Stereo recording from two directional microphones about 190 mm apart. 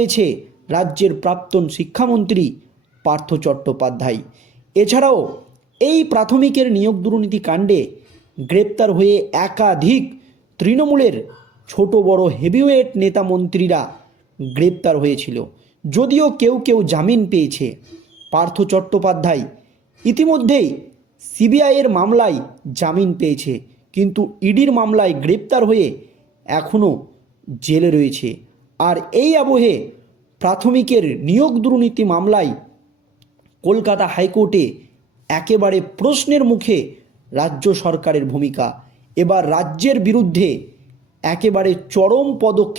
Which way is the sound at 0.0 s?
40° right (ahead or behind).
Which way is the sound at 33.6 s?
40° right (ahead or behind).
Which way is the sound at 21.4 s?
40° right (ahead or behind).